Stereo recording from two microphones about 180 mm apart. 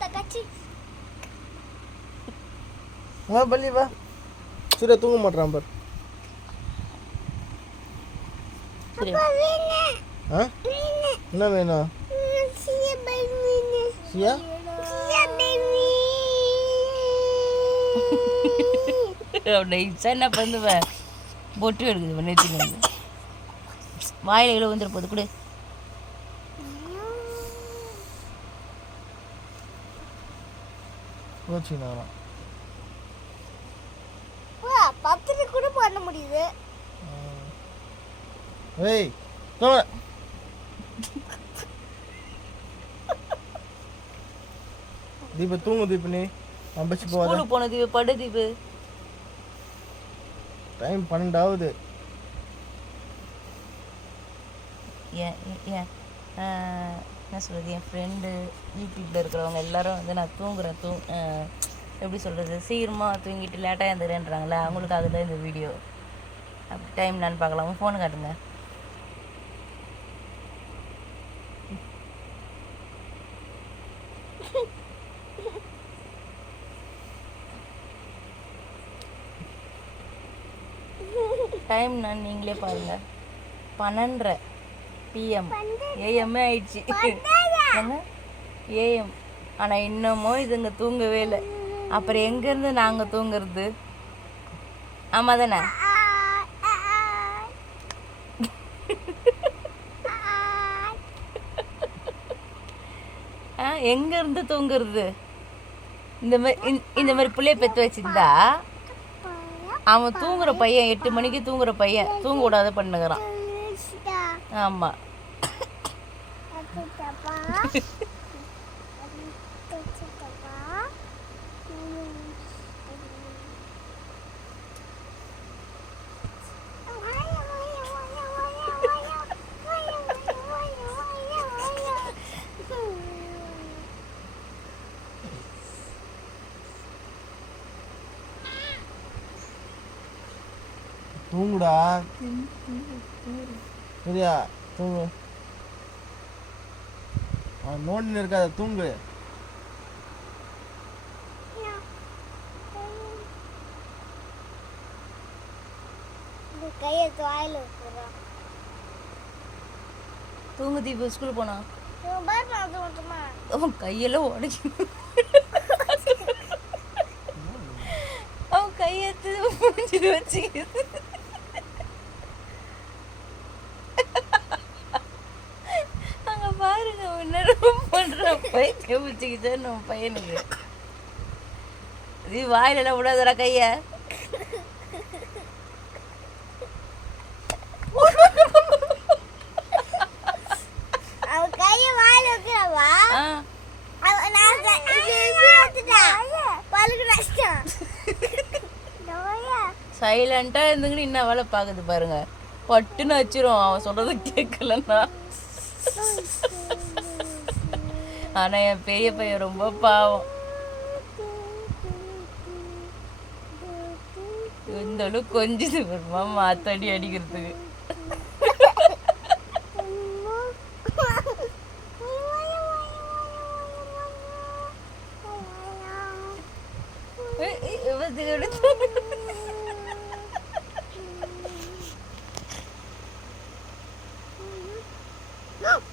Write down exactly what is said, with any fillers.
தக்காச்சி வா பள்ளி வா. சூர்யா தூங்க மாட்டான் பார். ஆ என்ன வேணும்? சியா என்ன பண்ணுவேன்? பொட்டு எடுக்குது நேற்று வந்து வாயில இவ்வளோ வந்துட போகுது. கூட பத்து கூட பண்ண முடியுது. ஏய் தோமா தீப தூங்கு தீப. நீ அம்பச்சு போவாத. ஸ்கூலுக்கு போன தீப படு தீப. டைம் பன்னெண்டாவது. ஏன் ஏன் என்ன சொல்கிறது, என் ஃப்ரெண்டு யூடியூப்பில் இருக்கிறவங்க எல்லாரும் வந்து நான் தூங்குறேன் தூ எப்படி சொல்கிறது சீக்கிரமாக தூங்கிட்டு லேட்டாக எழுந்துறேன்றாங்களே அவங்களுக்காக தான் இந்த வீடியோ. அப்படி டைம் நான் பார்க்கலாம். உங்கள் ஃபோனு காட்டுங்க. டைம் நான் நீங்களே பாருங்க. பன்னெண்டரை பிஎம் ஏஎம்மே ஆயிடுச்சு. ஏஎம். ஆனால் இன்னமும் இதுங்க தூங்கவே இல்லை. அப்புறம் எங்கேருந்து நாங்கள் தூங்குறது? ஆமாம் தானே? ஆ எங்கேருந்து தூங்குறது? இந்த மாதிரி இந்த மாதிரி பிள்ளைய பெற்று வச்சுருந்தா அவன் தூங்குற பையன் எட்டு மணிக்கு தூங்குற பையன் தூங்க விடாத பண்ணுகிறான். ஆமாம். தூங்குடா. சரியா தூங்கு. நோண்டின்னு இருக்காத தூங்கு. தூங்கு தீபு. ஸ்கூல் போனா அவன் கையெல்லாம் உடைச்சு அவன் கையெடுத்து முடிஞ்சிட்டு வச்சுக்கிது. பாருங்க பண்றான் பையன் பிடிச்சிக்கிச்சா நம்ம பையனுக்கு. இது வாயிலெல்லாம் விடாதடா கைய. சைலண்டா இருந்துங்கன்னு இன்னும் வேலை பாக்குது பாருங்க. பட்டுன்னு வச்சிரும் அவன் சொல்றது கேட்கலன்னா. ஆனா என் பெரிய பையன் ரொம்ப பாவம். இந்த அளவுக்கு கொஞ்சம் வருமா மாத்தாடி அடிக்கிறதுக்கு.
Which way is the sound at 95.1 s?
10° right (ahead or behind).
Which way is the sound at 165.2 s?
Centre (ahead or behind).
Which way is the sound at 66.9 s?
40° right (ahead or behind).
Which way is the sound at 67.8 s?
10° right (ahead or behind).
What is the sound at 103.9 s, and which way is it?
Speech, 5° right (ahead or behind).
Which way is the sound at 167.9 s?
Centre (ahead or behind).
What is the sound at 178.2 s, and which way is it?
Speech, centre (ahead or behind).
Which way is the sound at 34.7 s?
20° left (ahead or behind).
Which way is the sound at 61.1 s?
30° right (ahead or behind).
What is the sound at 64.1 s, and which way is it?
Speech, 10° right (ahead or behind).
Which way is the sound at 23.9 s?
5° right (ahead or behind).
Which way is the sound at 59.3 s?
10° right (ahead or behind).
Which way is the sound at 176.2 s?
5° right (ahead or behind).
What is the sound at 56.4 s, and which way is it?
Speech, 10° right (ahead or behind).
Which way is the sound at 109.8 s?
5° right (ahead or behind).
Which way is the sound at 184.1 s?
10° left (ahead or behind).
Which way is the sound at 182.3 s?
Centre (ahead or behind).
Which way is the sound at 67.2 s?
20° right (ahead or behind).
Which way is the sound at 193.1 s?
5° right (ahead or behind).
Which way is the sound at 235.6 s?
20° left (ahead or behind).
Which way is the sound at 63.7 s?
30° right (ahead or behind).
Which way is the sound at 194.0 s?
20° left (ahead or behind).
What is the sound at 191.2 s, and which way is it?
Tick, 15° left (ahead or behind).